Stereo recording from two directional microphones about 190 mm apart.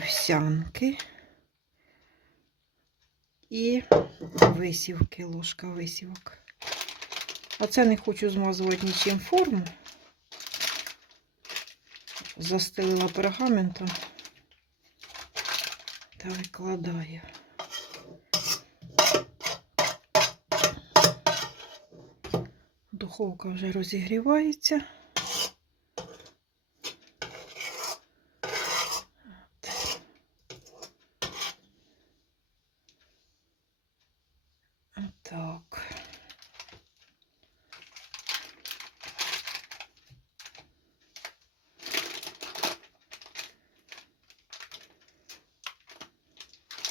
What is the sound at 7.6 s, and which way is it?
Speech, 60° right (ahead or behind).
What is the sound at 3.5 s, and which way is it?
Speech, 55° right (ahead or behind).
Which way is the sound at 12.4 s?
55° right (ahead or behind).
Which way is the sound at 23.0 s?
60° right (ahead or behind).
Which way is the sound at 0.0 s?
60° right (ahead or behind).